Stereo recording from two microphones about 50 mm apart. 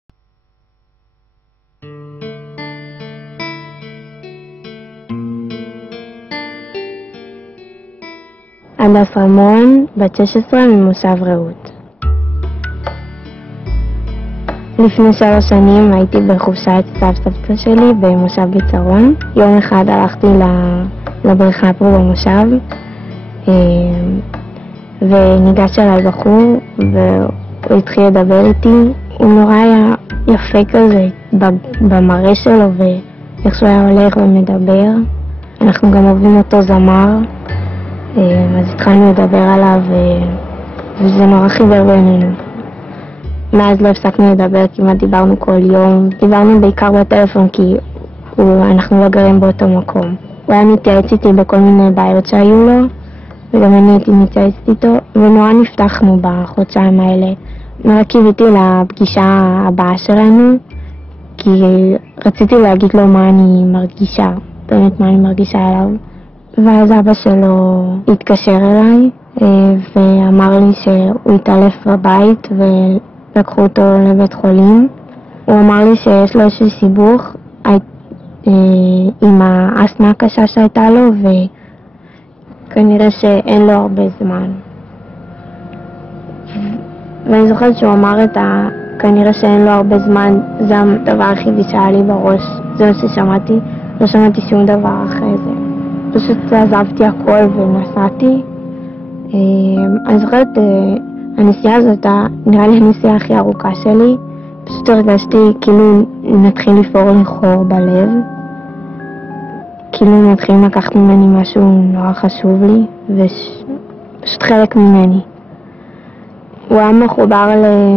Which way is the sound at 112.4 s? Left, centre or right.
Left.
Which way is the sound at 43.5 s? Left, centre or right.
Left.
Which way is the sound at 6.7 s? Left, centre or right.
Left.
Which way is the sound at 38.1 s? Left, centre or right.
Left.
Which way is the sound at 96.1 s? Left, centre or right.
Left.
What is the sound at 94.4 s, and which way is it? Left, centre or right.
Speech, left.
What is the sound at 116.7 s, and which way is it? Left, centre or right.
Speech, left.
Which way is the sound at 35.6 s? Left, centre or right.
Left.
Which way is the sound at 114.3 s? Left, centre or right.
Left.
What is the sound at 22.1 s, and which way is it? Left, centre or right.
A woman's voice, left.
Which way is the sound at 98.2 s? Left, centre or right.
Left.